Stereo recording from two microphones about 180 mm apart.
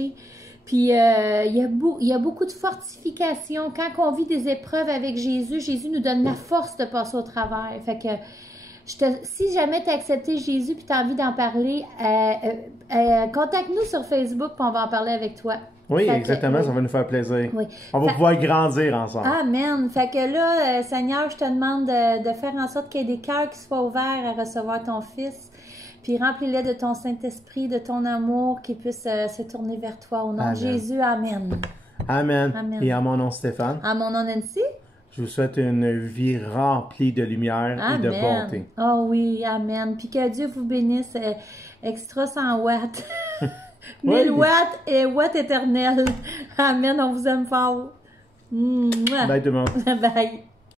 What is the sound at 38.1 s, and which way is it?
A woman's voice, 15° right (ahead or behind).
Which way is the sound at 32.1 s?
10° left (ahead or behind).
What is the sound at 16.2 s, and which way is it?
Speech, 10° left (ahead or behind).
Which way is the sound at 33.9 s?
20° right (ahead or behind).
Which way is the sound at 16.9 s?
10° left (ahead or behind).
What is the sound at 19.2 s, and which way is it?
A woman's voice, 20° right (ahead or behind).